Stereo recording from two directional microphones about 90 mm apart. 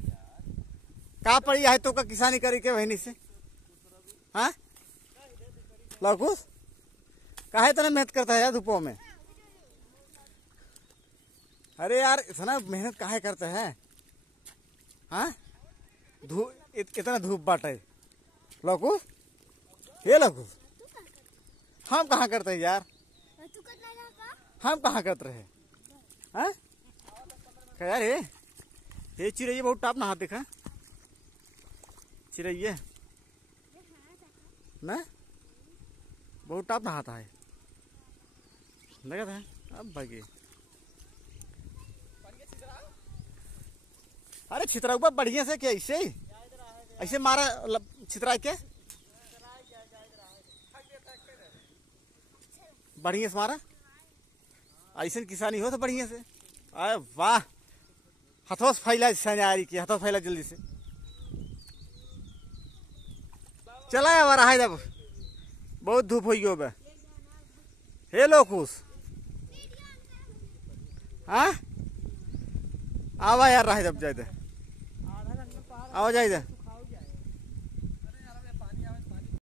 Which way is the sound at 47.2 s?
10° left (ahead or behind).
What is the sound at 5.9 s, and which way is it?
Speech, 40° left (ahead or behind).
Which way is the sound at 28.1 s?
20° right (ahead or behind).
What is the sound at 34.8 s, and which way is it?
Speech, 30° left (ahead or behind).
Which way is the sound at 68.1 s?
5° left (ahead or behind).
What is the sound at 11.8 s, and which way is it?
Speech, 25° left (ahead or behind).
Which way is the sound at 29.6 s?
10° right (ahead or behind).